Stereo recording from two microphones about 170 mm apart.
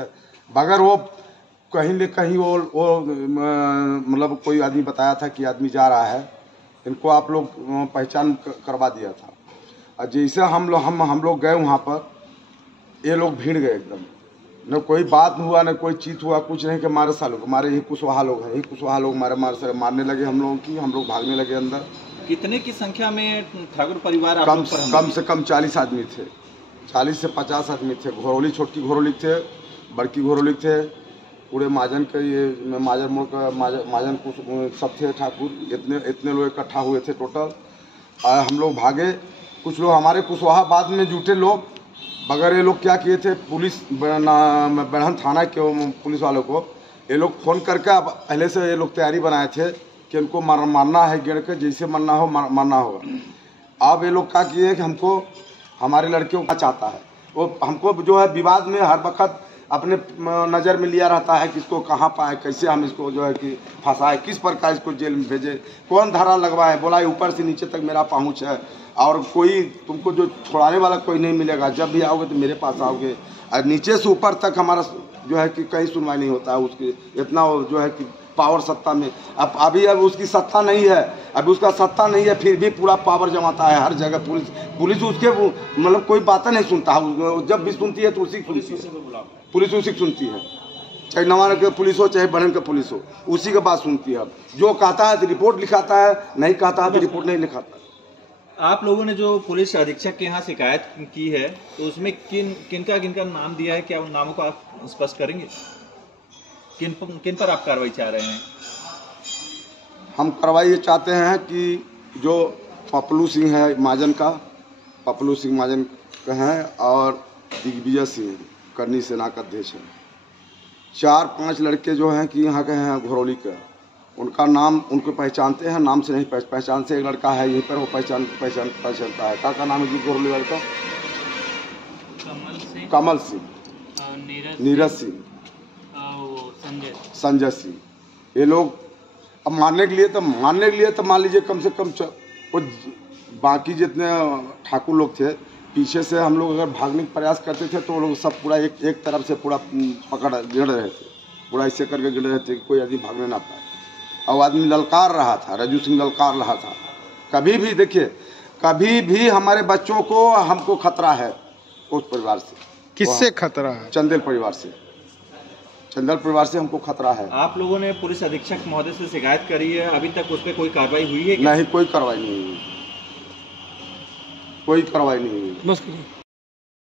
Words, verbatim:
मगर वो कहीं न कहीं वो वो मतलब कोई आदमी बताया था कि आदमी जा रहा है, इनको आप लोग पहचान करवा दिया था। और जैसे हम लोग हम हम लोग गए वहाँ पर, ये लोग भीड़ गए एकदम, न कोई बात हुआ न कोई चीत हुआ, कुछ नहीं कि मारे सालों हमारे ही कुशवाहा लोग हैं, ही कुशवाहा लोग मारे मार से मारने लगे हम लोगों की, हम लोग भागने लगे अंदर। कितने की संख्या में ठाकुर परिवार? कम कम से कम चालीस आदमी थे, चालीस से पचास आदमी थे। घोरोली, छोटकी घोरोली थे, बड़की घोरोली थे, पूरे महाजन के ये महाजन मोड़ का महाजन कुछ सब थे ठाकुर, इतने इतने लोग इकट्ठा हुए थे टोटल। और हम लोग भागे, कुछ लोग हमारे कुशवाहा बाद में जुटे लोग, मगर ये लोग क्या किए थे, पुलिस बेढ़न थाना के पुलिस वालों को ये लोग फ़ोन करके पहले से ये लोग तैयारी बनाए थे कि उनको मार, मारना है, गिर के जैसे मरना हो मार, मारना होगा। अब ये लोग क्या किए कि हमको हमारे लड़कियों का चाहता है, वो हमको जो है विवाद में हर वक्त अपने नज़र में लिया रहता है कि इसको कहाँ पाए, कैसे हम इसको जो है कि फंसाए, किस प्रकार इसको जेल में भेजे, कौन धारा लगवाए। बोला ऊपर से नीचे तक मेरा पहुँच है और कोई तुमको जो छोड़ाने वाला कोई नहीं मिलेगा, जब भी आओगे तो मेरे पास आओगे। और नीचे से ऊपर तक हमारा जो है कि कहीं सुनवाई नहीं होता है उसकी, इतना जो है कि पावर सत्ता में। अब अभी अब उसकी सत्ता नहीं है, अभी उसका सत्ता नहीं है, फिर भी पूरा पावर जमाता है हर जगह। पुलिस पुलिस उसके मतलब कोई बातें नहीं सुनता है, जब भी सुनती है तो उसी सुनती है, पुलिस उसी की सुनती है, चाहे नवान के पुलिस हो चाहे बहन का पुलिस हो, उसी के बात सुनती है। जो कहता है तो रिपोर्ट लिखाता है, नहीं कहता है तो रिपोर्ट नहीं लिखाता। आप लोगों ने जो पुलिस अधीक्षक के यहाँ शिकायत की है तो उसमें किन किनका किनका नाम दिया है, क्या उन नामों को आप स्पष्ट करेंगे? किन किन पर आप कार्रवाई चाह रहे हैं? हम कार्रवाई ये चाहते हैं कि जो पपलू सिंह है महाजन का, पपलू सिंह महाजन का है, और दिग्विजय सिंह करनी सेना का अध्यक्ष है, चार पांच लड़के जो हैं कि यहाँ के हैं घोरोली का, उनका नाम उनको पहचानते हैं, नाम से नहीं पहचान से। एक लड़का है यहीं पर, वो पहचान पहचान पहचानता है। क्या का नाम है जी घोरोली वाले का? कमल सिंह, कमल सिंह, नीरज सिंह, संजय संजय सिंह। ये लोग अब मारने के लिए तो मारने के लिए तो मान लीजिए कम से कम वो बाकी जितने ठाकुर लोग थे, पीछे से हम लोग अगर भागने का प्रयास करते थे तो वो लोग सब पूरा एक एक तरफ से पूरा पकड़ गिर रहे थे, पूरा ऐसे करके गिर रहे थे कि कोई आदमी भागने ना पाए। और आदमी ललकार रहा था, रजू सिंह ललकार रहा था। कभी भी देखिए, कभी भी हमारे बच्चों को हमको खतरा है उस परिवार से। किससे खतरा है? चंदेल परिवार से, चंदेल परिवार से हमको खतरा है। आप लोगों ने पुलिस अधीक्षक महोदय से शिकायत करी है, अभी तक उस पर कोई कार्रवाई हुई है? नहीं, कोई कार्रवाई नहीं हुई, कोई कार्रवाई नहीं हुई।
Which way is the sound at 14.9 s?
5° right (ahead or behind).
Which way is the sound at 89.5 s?
5° right (ahead or behind).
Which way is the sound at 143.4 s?
10° right (ahead or behind).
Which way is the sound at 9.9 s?
5° right (ahead or behind).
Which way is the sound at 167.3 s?
65° left (ahead or behind).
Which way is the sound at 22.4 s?
65° left (ahead or behind).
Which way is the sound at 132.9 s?
5° right (ahead or behind).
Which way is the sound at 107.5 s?
60° left (ahead or behind).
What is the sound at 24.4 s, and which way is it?
A man's voice, centre (ahead or behind).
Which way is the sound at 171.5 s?
5° right (ahead or behind).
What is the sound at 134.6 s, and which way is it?
A man's voice, 10° right (ahead or behind).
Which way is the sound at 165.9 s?
5° right (ahead or behind).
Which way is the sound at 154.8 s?
Centre (ahead or behind).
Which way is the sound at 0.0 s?
5° right (ahead or behind).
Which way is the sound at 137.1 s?
Centre (ahead or behind).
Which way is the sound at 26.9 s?
5° right (ahead or behind).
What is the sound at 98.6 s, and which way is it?
A man's voice, 80° left.